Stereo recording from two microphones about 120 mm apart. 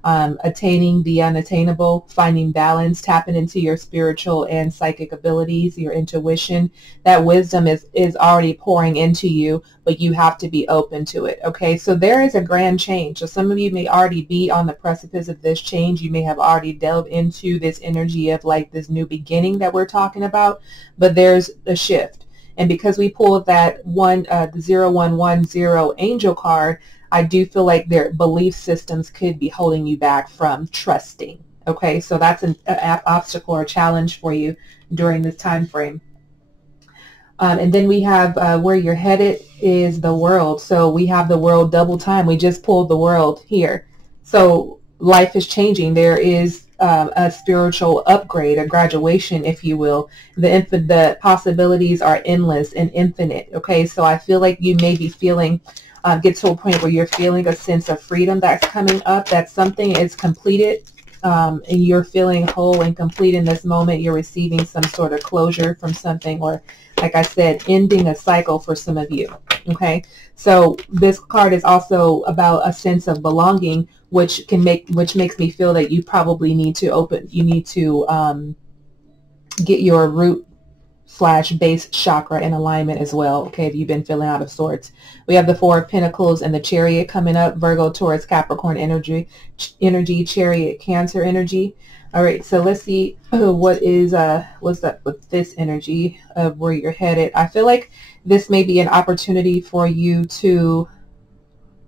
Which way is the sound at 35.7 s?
45° left (ahead or behind).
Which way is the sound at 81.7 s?
35° left (ahead or behind).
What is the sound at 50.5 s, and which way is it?
Speech, 25° left (ahead or behind).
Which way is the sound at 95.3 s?
30° left (ahead or behind).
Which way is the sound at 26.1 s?
45° left (ahead or behind).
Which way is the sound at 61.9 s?
35° left (ahead or behind).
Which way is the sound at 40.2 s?
45° left (ahead or behind).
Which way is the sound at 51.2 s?
35° left (ahead or behind).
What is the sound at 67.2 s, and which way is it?
Speech, 30° left (ahead or behind).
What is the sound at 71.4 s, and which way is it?
Speech, 35° left (ahead or behind).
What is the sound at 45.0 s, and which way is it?
Speech, 35° left (ahead or behind).